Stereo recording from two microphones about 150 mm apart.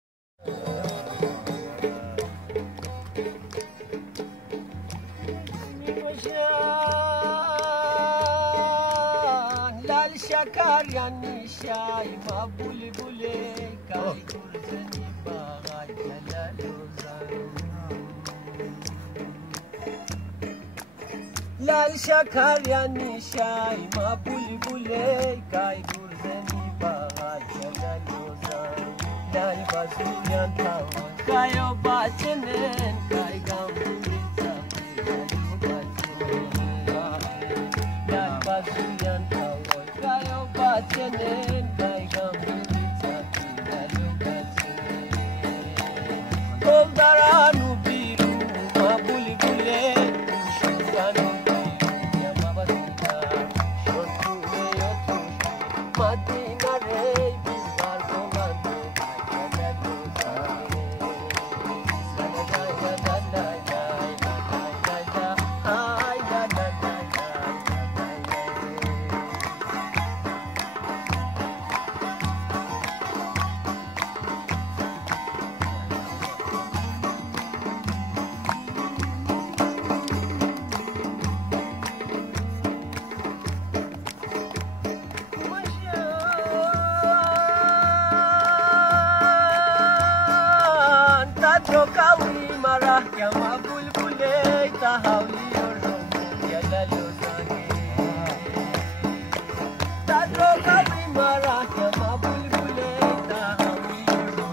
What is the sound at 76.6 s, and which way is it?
Music, 20° right (ahead or behind).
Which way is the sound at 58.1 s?
25° right (ahead or behind).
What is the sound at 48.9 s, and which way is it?
Music, 65° right (ahead or behind).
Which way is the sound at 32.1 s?
20° right (ahead or behind).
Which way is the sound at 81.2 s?
25° right (ahead or behind).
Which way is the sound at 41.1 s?
60° right (ahead or behind).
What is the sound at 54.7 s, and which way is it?
Music, 25° right (ahead or behind).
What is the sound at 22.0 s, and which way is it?
Music, 25° right (ahead or behind).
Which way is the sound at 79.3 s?
20° right (ahead or behind).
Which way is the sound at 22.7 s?
35° right (ahead or behind).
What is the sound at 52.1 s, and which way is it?
Music, 50° right (ahead or behind).